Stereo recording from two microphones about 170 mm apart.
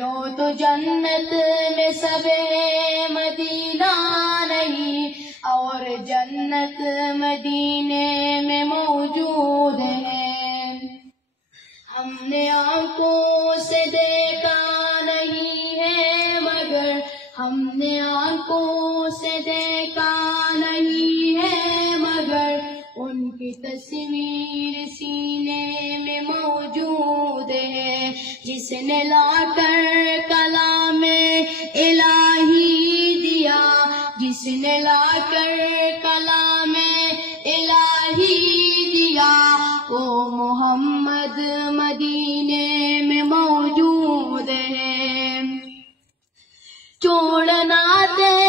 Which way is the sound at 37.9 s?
45° right (ahead or behind).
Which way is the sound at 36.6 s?
50° right (ahead or behind).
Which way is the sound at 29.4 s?
70° right (ahead or behind).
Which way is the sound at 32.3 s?
55° right (ahead or behind).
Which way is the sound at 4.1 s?
Centre (ahead or behind).